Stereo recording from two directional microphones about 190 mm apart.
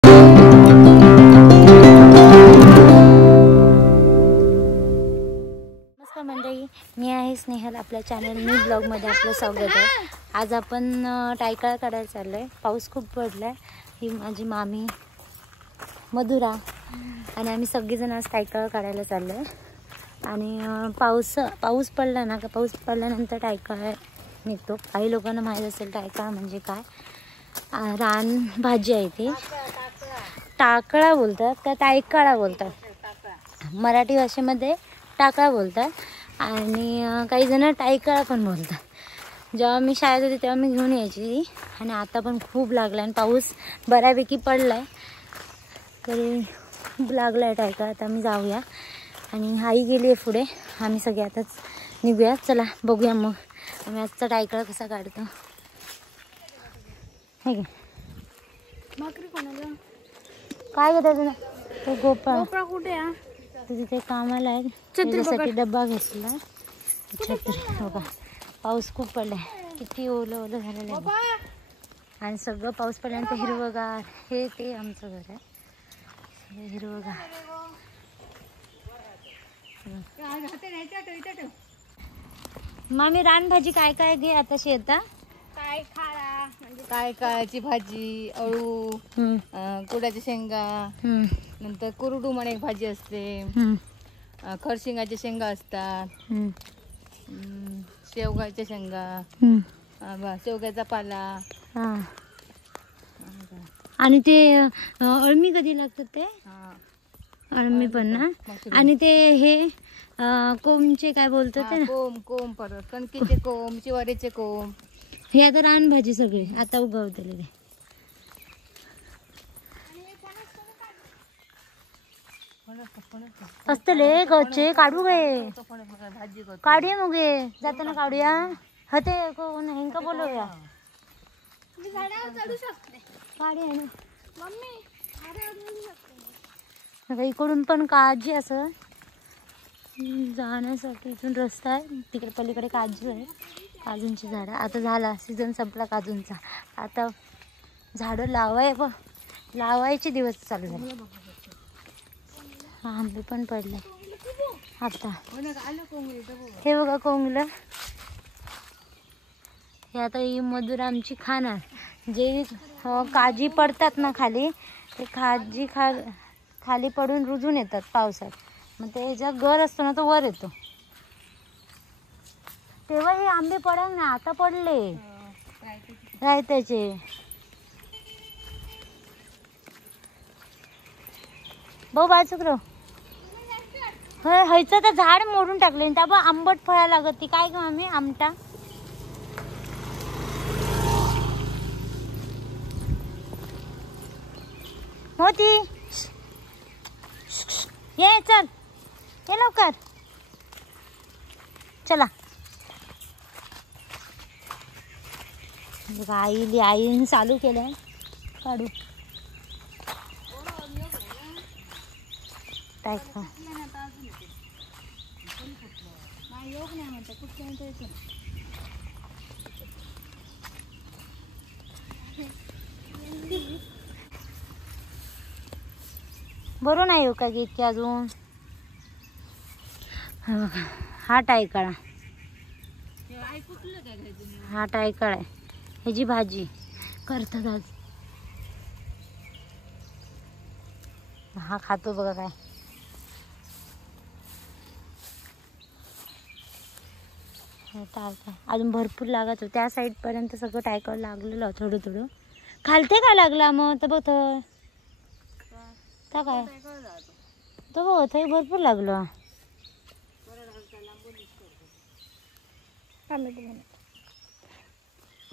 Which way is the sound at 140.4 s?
25° left (ahead or behind).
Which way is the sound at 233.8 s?
55° left (ahead or behind).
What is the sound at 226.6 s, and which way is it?
Speech, 15° left (ahead or behind).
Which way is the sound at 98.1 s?
Centre (ahead or behind).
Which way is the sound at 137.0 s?
15° left (ahead or behind).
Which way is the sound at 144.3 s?
20° left (ahead or behind).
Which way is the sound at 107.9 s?
35° left (ahead or behind).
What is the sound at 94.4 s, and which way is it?
Speech, centre (ahead or behind).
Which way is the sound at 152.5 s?
20° left (ahead or behind).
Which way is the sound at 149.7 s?
15° left (ahead or behind).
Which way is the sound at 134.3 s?
Centre (ahead or behind).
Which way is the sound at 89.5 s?
Centre (ahead or behind).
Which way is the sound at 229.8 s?
30° left (ahead or behind).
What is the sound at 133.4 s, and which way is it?
Speech, 35° left (ahead or behind).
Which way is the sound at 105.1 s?
35° left (ahead or behind).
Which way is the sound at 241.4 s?
10° left (ahead or behind).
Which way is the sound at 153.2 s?
15° left (ahead or behind).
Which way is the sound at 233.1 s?
50° left (ahead or behind).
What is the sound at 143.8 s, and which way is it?
Speech, 30° left (ahead or behind).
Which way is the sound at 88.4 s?
Centre (ahead or behind).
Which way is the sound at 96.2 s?
15° left (ahead or behind).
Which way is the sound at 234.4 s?
5° left (ahead or behind).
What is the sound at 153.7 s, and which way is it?
Horse, centre (ahead or behind).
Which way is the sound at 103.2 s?
Centre (ahead or behind).